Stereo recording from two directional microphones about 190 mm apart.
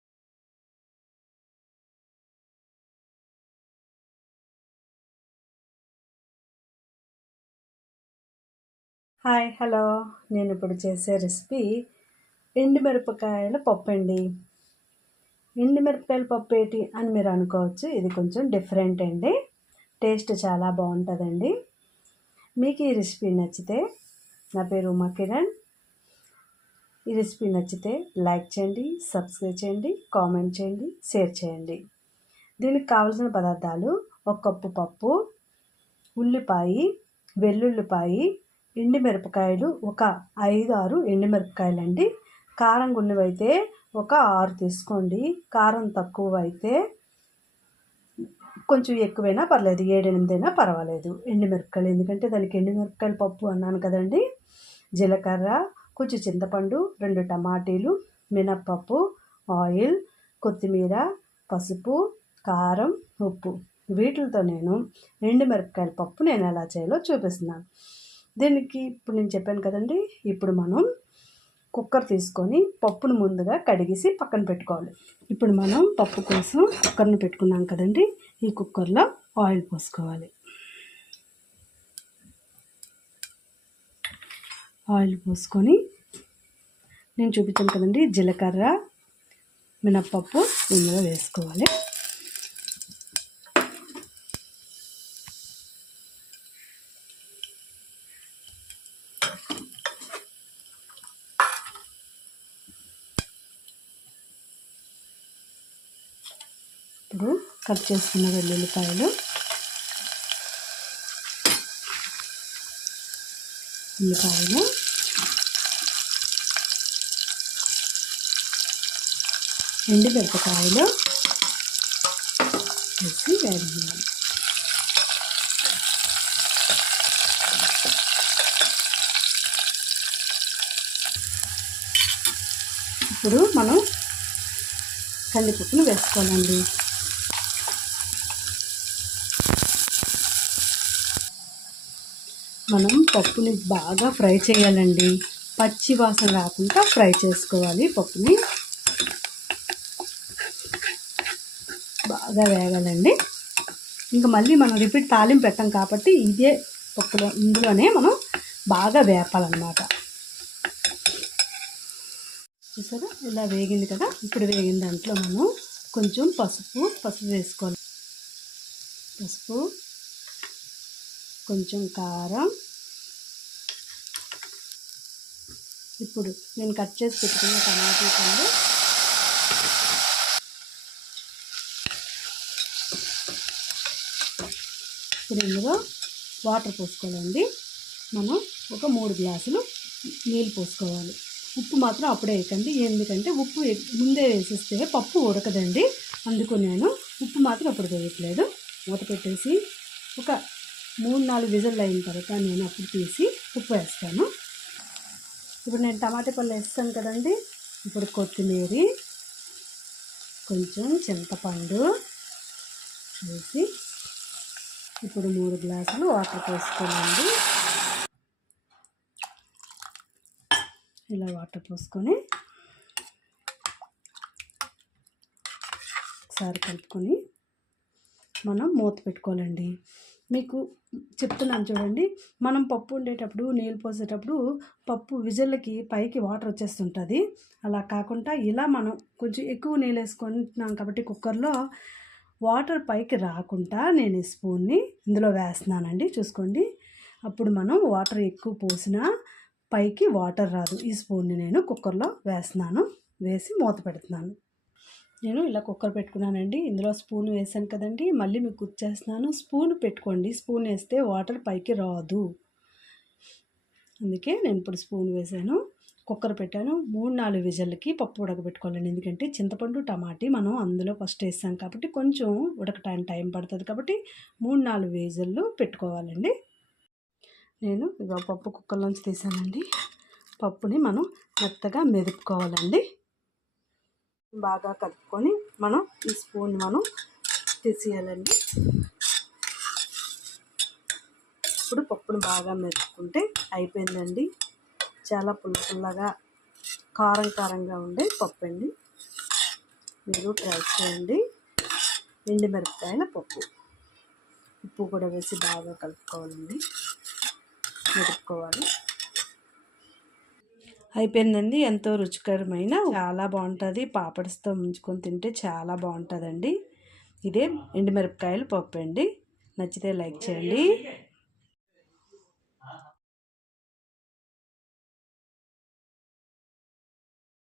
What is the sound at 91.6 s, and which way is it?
Speech, 5° left (ahead or behind).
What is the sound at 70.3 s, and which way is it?
A woman's voice, 10° left (ahead or behind).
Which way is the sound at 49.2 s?
25° left (ahead or behind).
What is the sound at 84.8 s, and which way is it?
Speech, 10° left (ahead or behind).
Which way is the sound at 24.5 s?
15° left (ahead or behind).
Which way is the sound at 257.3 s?
10° left (ahead or behind).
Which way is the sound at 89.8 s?
5° left (ahead or behind).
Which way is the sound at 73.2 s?
25° left (ahead or behind).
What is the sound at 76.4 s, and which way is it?
Speech, 10° left (ahead or behind).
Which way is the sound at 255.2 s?
10° left (ahead or behind).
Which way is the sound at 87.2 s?
10° left (ahead or behind).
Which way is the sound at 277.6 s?
10° left (ahead or behind).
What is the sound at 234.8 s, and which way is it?
Speech, 15° left (ahead or behind).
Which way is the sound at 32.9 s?
25° left (ahead or behind).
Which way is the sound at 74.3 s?
10° left (ahead or behind).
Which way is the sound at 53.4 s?
20° left (ahead or behind).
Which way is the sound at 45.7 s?
10° left (ahead or behind).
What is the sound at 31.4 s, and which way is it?
Speech, 10° left (ahead or behind).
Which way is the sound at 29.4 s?
20° left (ahead or behind).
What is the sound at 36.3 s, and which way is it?
Speech, 20° left (ahead or behind).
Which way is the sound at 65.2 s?
25° left (ahead or behind).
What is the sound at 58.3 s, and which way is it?
Speech, 25° left (ahead or behind).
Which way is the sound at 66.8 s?
5° left (ahead or behind).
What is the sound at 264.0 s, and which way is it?
Speech, 10° left (ahead or behind).